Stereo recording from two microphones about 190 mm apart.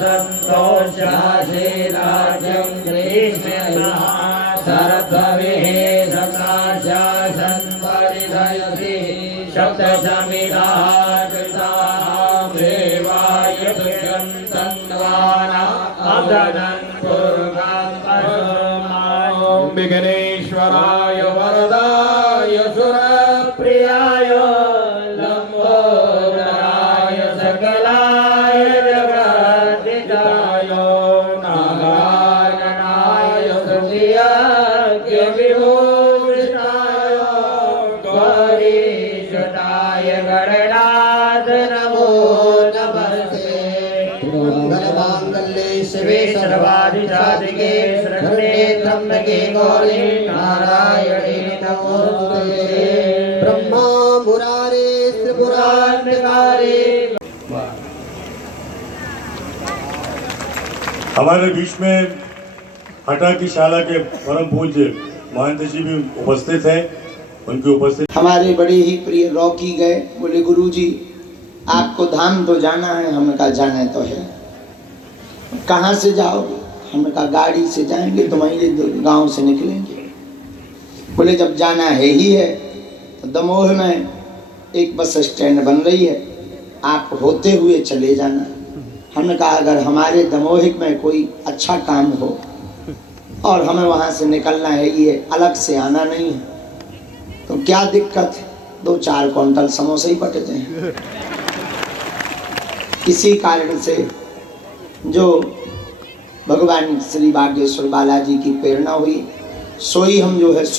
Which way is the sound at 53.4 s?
55° left (ahead or behind).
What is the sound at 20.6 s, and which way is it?
Chant, 60° left (ahead or behind).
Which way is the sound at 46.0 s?
50° left (ahead or behind).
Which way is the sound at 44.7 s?
50° left (ahead or behind).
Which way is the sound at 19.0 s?
65° left (ahead or behind).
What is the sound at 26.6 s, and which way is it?
Mantra, 55° left (ahead or behind).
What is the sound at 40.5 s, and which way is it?
Chant, 55° left (ahead or behind).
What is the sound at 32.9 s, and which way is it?
Chant, 65° left (ahead or behind).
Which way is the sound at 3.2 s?
70° left (ahead or behind).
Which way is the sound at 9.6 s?
60° left (ahead or behind).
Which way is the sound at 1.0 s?
60° left (ahead or behind).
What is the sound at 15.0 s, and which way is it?
Mantra, 60° left (ahead or behind).